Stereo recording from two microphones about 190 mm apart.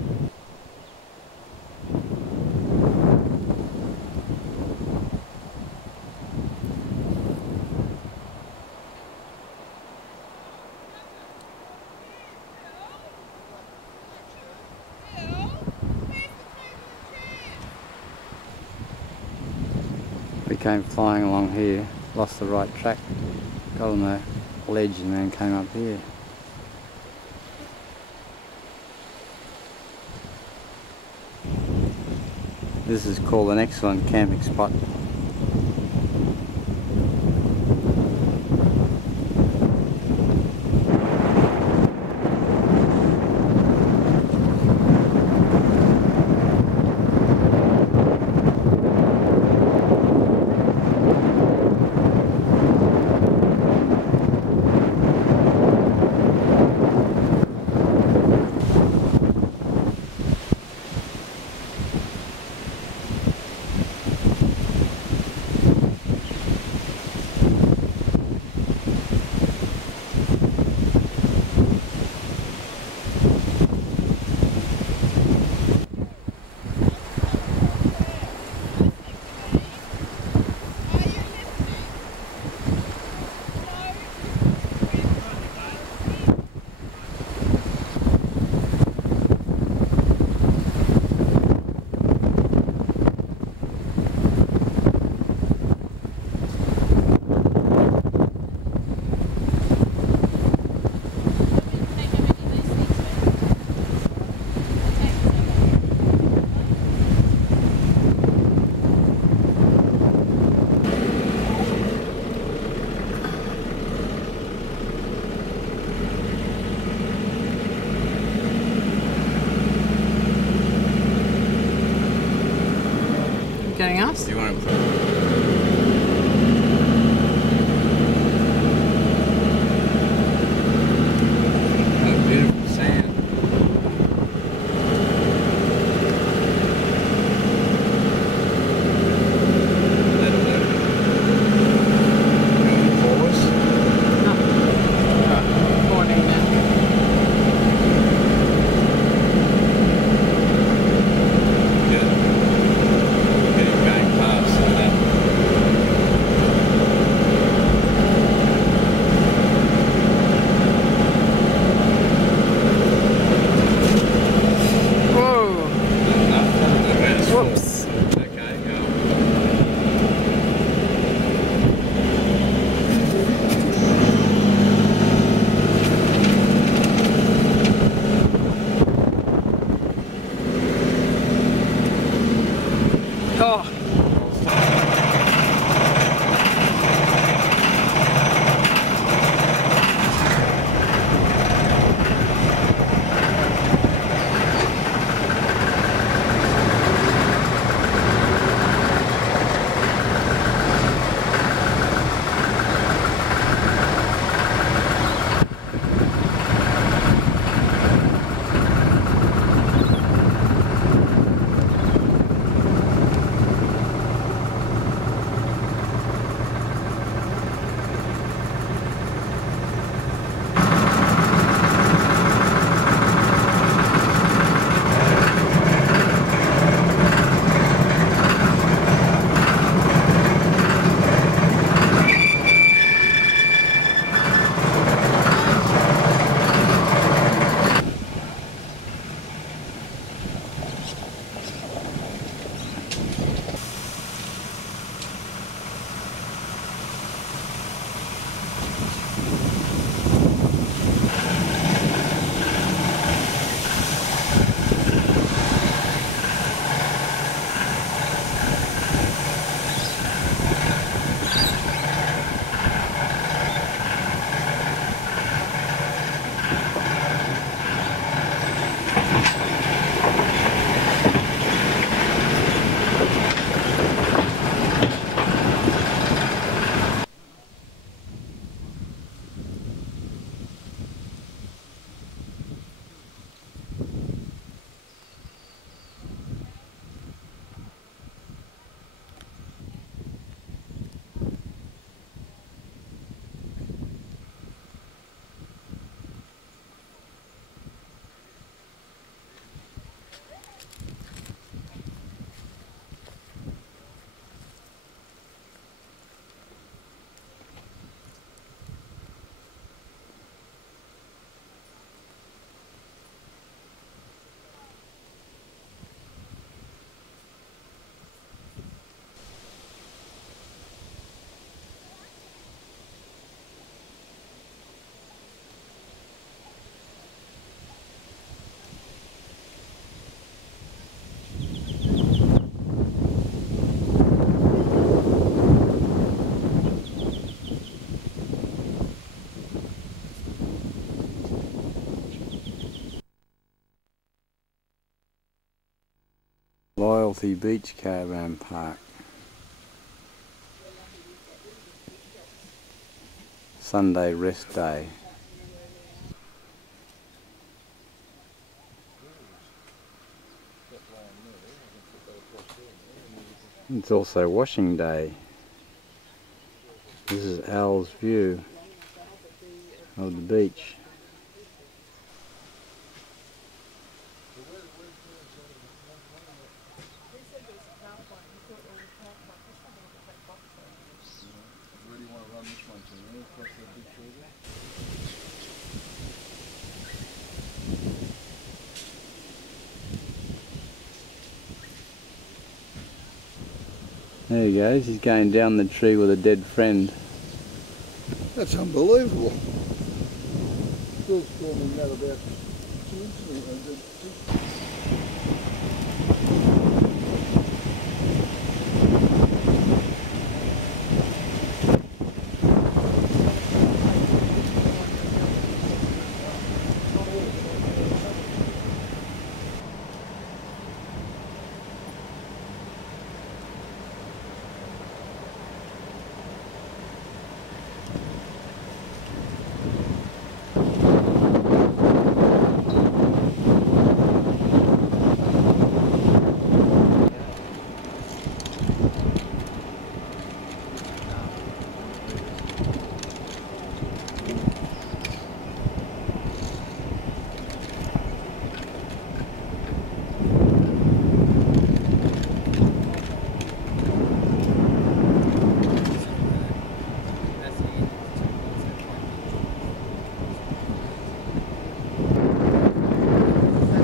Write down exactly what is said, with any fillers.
We came flying along here, lost the right track, got on the ledge and then came up here. This is called an excellent camping spot. Getting us? Do you want to oh, beautiful sand. Let it, let it. Going forwards? No. Right. Recording now. Oh. Loyalty Beach Caravan Park. Sunday rest day. It's also washing day. This is Al's view of the beach. There he goes, he's going down the tree with a dead friend. That's unbelievable. Still storming that about two inches.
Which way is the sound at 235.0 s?
25° left (ahead or behind).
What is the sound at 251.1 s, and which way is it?
Vehicle, 35° left (ahead or behind).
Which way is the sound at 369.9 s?
35° left (ahead or behind).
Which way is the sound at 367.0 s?
30° left (ahead or behind).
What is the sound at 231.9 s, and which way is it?
Train, 35° left (ahead or behind).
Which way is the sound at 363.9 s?
25° left (ahead or behind).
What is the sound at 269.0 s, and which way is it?
Train, 35° left (ahead or behind).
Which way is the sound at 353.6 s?
20° left (ahead or behind).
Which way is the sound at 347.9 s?
20° left (ahead or behind).